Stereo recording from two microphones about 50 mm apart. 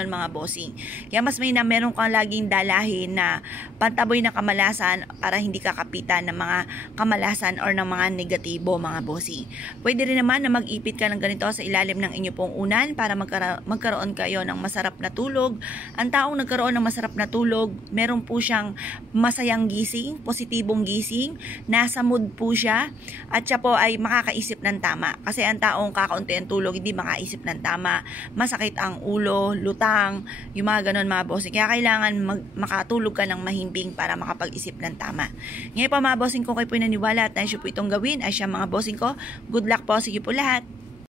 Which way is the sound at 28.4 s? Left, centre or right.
Right.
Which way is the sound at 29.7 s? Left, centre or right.
Right.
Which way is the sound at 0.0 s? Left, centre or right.
Right.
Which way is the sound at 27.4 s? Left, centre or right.
Right.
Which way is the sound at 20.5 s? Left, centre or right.
Right.